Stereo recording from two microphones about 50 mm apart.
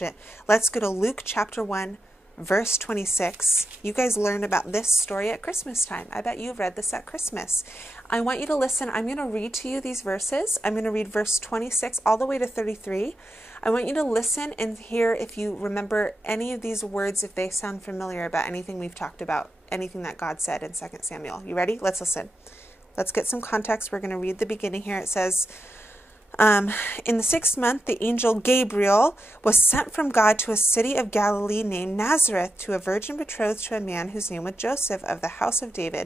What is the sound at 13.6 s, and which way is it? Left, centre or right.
A woman's voice, left.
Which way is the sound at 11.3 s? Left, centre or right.
Left.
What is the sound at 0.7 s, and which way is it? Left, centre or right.
A woman's voice, left.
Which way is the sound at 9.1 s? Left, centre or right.
Left.